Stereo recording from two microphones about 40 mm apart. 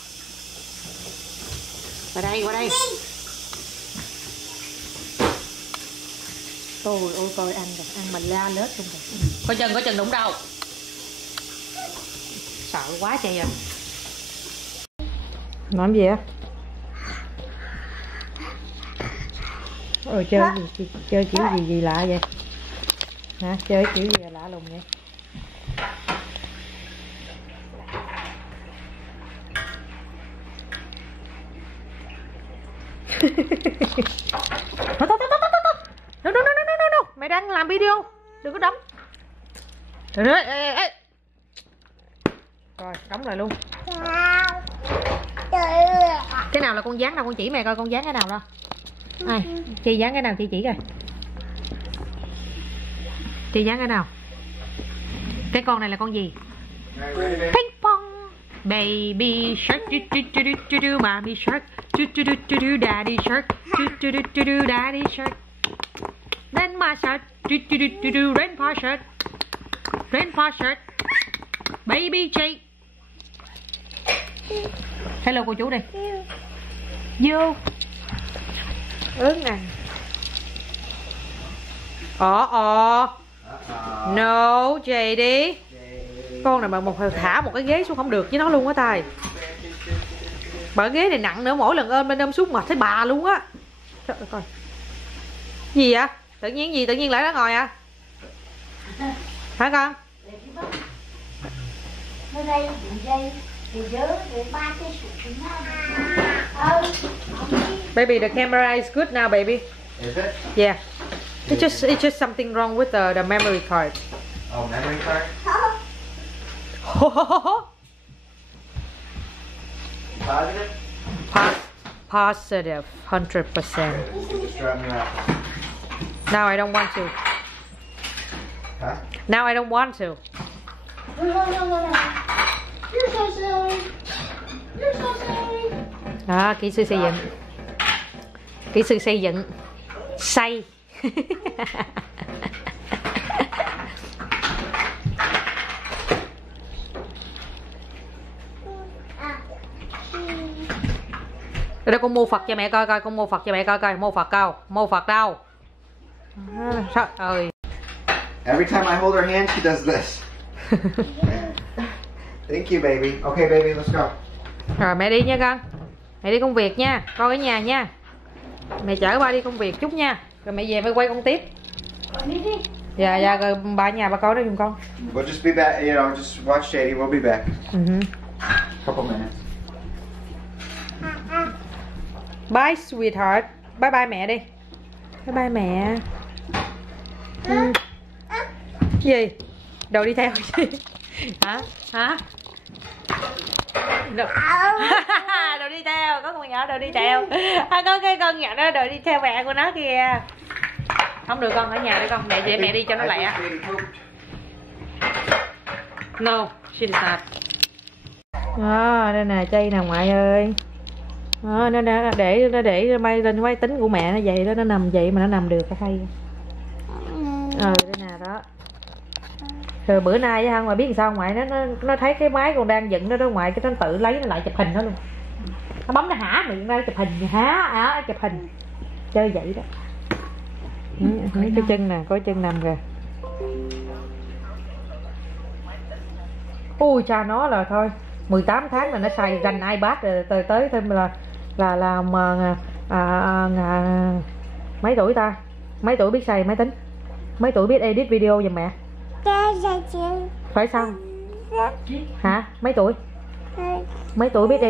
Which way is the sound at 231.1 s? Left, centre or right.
Right.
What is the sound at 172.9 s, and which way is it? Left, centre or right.
A woman's voice, centre.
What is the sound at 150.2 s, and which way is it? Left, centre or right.
Bird, right.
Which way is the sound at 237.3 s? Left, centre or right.
Right.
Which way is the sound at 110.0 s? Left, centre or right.
Right.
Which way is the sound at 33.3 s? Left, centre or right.
Left.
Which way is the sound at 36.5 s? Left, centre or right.
Right.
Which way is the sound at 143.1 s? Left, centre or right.
Right.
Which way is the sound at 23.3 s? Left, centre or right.
Left.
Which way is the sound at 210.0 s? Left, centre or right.
Left.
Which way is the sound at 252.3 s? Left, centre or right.
Right.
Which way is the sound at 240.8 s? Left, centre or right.
Right.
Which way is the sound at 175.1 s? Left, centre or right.
Right.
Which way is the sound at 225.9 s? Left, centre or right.
Right.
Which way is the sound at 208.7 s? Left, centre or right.
Left.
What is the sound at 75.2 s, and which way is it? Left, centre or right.
Speech, right.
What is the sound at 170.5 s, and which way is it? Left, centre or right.
A woman's voice, centre.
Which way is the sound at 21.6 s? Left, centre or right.
Left.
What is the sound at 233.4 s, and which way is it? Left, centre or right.
Music, right.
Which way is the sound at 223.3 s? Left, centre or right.
Right.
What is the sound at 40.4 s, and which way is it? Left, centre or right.
Speech, left.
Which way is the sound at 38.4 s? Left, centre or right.
Right.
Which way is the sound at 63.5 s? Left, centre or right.
Right.